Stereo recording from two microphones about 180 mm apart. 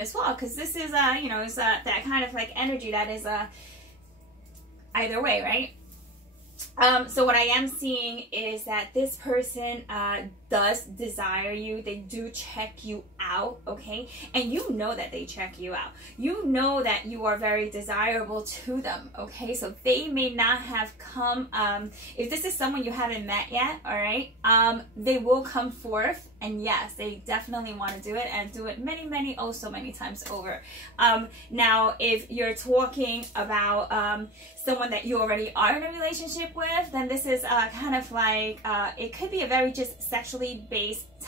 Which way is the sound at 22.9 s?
15° right (ahead or behind).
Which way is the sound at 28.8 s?
15° right (ahead or behind).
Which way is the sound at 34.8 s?
15° right (ahead or behind).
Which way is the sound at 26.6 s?
15° right (ahead or behind).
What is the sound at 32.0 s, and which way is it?
A woman's voice, 10° right (ahead or behind).